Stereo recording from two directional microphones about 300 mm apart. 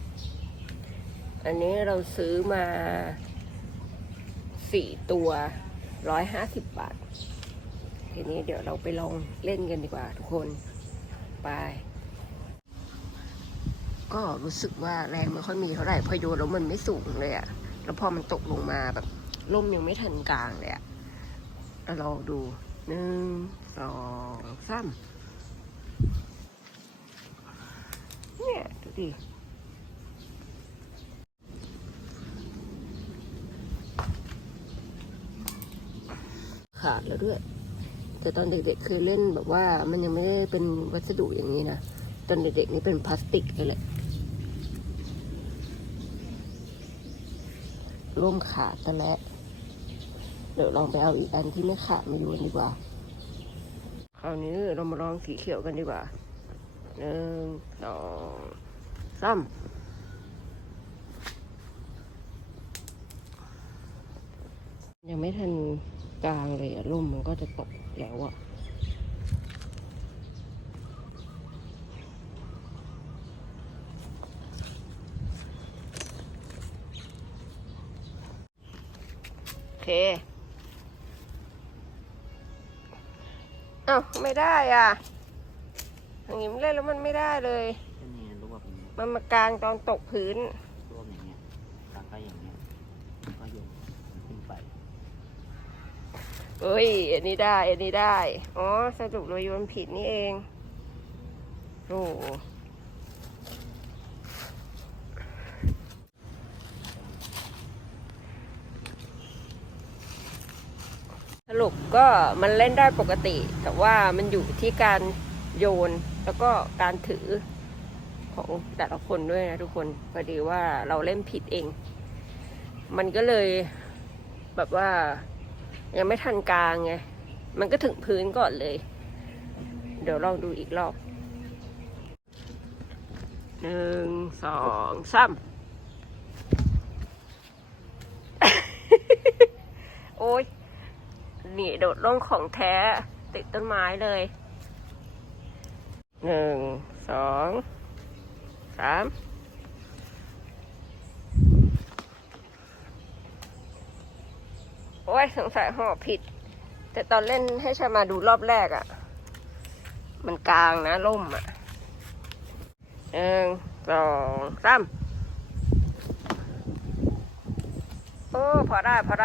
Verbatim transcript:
อันนี้เราซื้อมาสี่ตัวร้อยห้าสิบบาททีนี้เดี๋ยวเราไปลองเล่นกันดีกว่าทุกคนไปก็รู้สึกว่าแรงไม่ค่อยมีเท่าไหร่พอโยนแล้วมันไม่สูงเลยอะแล้วพอมันตกลงมาแบบล่มยังไม่ทันกลางเลยอะเราลองดูหนึ่งสองสามเนี่ยดูดิขาดแล้วด้วยแต่ตอนเด็กๆเคยเล่นแบบว่ามันยังไม่ได้เป็นวัสดุอย่างนี้นะตอนเด็กๆนี่เป็นพลาสติกเลยแหละร่มขาดแต่แล้วเดี๋ยวลองไปเอาอีกอันที่ไม่ขาดมาดูกันดีกว่าคราวนี้เรามาลองสีเขียวกันดีกว่าหนึ่งสองสามยังไม่ทันกลางเลยอะร่มมันก็จะตกแล้วอะโอเคอ้าวไม่ได้อ่ะอย่างนี้เล่นแล้วมันไม่ได้เลยมันมากลางตอนตกพื้นรวมอย่างเงี้ยกลางก็อย่างเงี้ยก็โยนขึ้นไปเอ้ยอันนี้ได้อันนี้ได้อ๋อสรุปเราโยนผิดนี่เองโอ้สรุปก็มันเล่นได้ปกติแต่ว่ามันอยู่ที่การโยนแล้วก็การถือของแต่ละคนด้วยนะทุกคนพอดีว่าเราเล่นผิดเองมันก็เลยแบบว่ายังไม่ทันกลางไงมันก็ถึงพื้นก่อนเลยเดี๋ยวลองดูอีกรอบหนึ่งสองสามโอ้ยนี่โดดลงของแท้ติดต้นไม้เลยหนึ่งสองสามโอ้ยสงสัยห่อผิดแต่ตอนเล่นให้ชามาดูรอบแรกอะมันกลางนะล่มอะหนึ่งสองสามโอ้พอได้พอได้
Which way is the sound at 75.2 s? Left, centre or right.
Centre.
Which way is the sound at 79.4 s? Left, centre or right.
Centre.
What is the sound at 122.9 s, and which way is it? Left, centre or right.
Speech, centre.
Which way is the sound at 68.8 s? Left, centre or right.
Centre.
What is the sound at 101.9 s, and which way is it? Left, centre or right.
Speech, centre.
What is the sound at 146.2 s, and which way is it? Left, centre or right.
Speech, centre.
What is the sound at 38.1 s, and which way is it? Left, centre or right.
Speech, centre.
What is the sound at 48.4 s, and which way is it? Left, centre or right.
Speech, centre.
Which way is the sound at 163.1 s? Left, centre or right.
Centre.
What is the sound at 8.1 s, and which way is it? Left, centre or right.
Speech, centre.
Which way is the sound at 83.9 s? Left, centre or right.
Centre.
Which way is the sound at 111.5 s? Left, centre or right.
Centre.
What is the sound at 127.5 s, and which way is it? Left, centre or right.
Speech, centre.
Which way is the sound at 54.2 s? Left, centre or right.
Centre.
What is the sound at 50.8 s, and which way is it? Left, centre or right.
Speech, centre.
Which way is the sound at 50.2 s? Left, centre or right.
Centre.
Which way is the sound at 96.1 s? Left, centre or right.
Centre.